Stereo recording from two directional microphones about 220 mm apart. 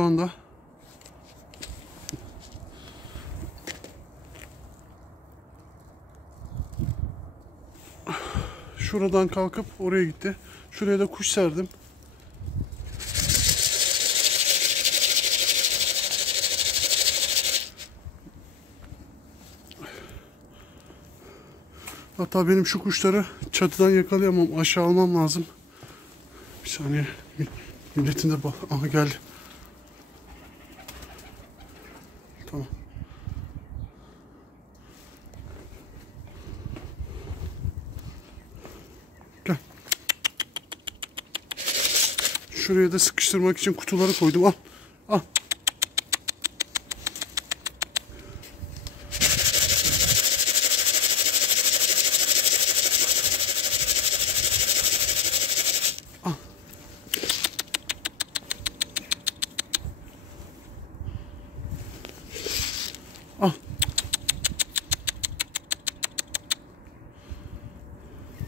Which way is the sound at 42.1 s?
15° right (ahead or behind).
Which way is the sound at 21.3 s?
10° right (ahead or behind).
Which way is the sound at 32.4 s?
5° right (ahead or behind).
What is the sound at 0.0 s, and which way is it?
Speech, 5° right (ahead or behind).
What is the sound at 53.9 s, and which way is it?
Hiss, 25° right (ahead or behind).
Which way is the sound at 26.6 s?
Centre (ahead or behind).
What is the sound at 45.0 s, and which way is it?
Typing, 10° right (ahead or behind).